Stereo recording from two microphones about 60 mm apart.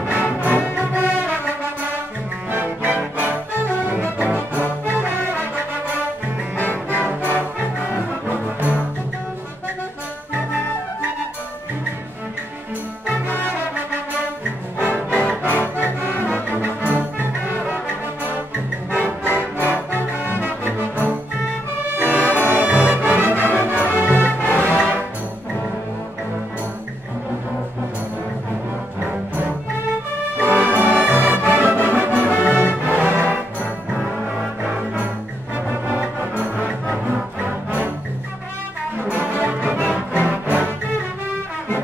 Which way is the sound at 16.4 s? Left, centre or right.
Right.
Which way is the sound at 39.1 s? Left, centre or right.
Right.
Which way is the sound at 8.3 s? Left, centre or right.
Right.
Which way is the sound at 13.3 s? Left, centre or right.
Left.